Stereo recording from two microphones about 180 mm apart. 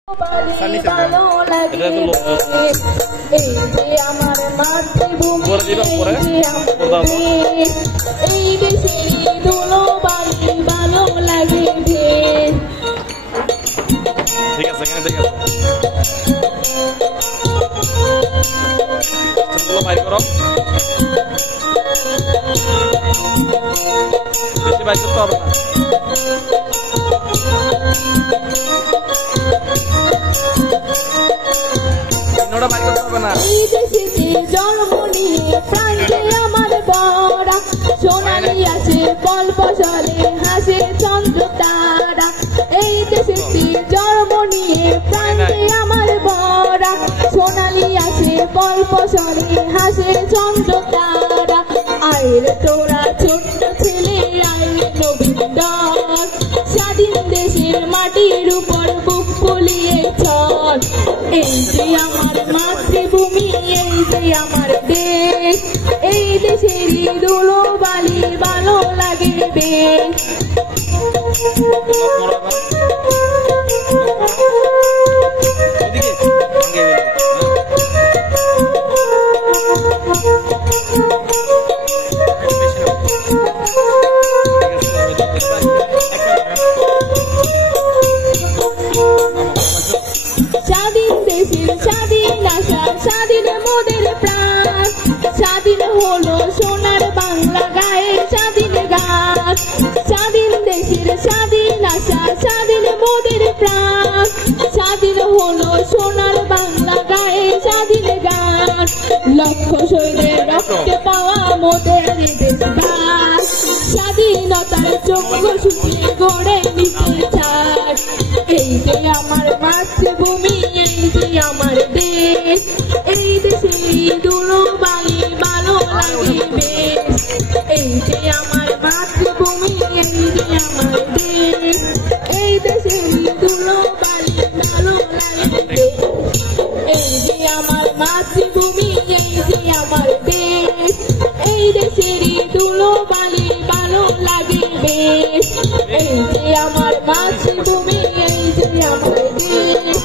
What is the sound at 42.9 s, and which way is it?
Music, 20° left (ahead or behind).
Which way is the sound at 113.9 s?
30° left (ahead or behind).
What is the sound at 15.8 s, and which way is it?
Music, 25° left (ahead or behind).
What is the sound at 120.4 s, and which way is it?
Music, centre (ahead or behind).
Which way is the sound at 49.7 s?
20° left (ahead or behind).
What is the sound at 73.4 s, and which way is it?
Music, 45° left (ahead or behind).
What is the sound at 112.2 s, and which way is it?
Music, 5° right (ahead or behind).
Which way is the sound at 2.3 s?
20° left (ahead or behind).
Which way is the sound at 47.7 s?
20° left (ahead or behind).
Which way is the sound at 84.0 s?
60° left (ahead or behind).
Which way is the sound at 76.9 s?
50° left (ahead or behind).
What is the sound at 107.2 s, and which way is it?
Music, 30° left (ahead or behind).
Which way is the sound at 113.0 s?
10° left (ahead or behind).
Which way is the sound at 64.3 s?
45° left (ahead or behind).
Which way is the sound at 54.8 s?
30° left (ahead or behind).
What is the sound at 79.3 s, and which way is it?
Music, 45° left (ahead or behind).